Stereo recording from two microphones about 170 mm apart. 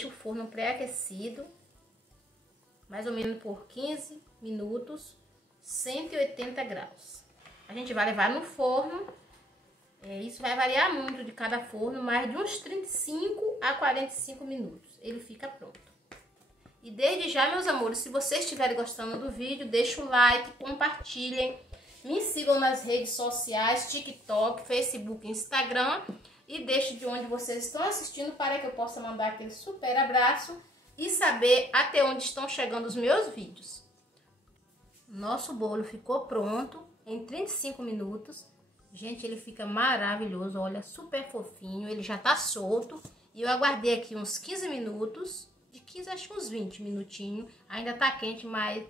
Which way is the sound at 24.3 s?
Centre (ahead or behind).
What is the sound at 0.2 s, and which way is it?
A woman's voice, centre (ahead or behind).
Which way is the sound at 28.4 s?
25° left (ahead or behind).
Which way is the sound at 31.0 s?
5° left (ahead or behind).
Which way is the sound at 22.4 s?
20° left (ahead or behind).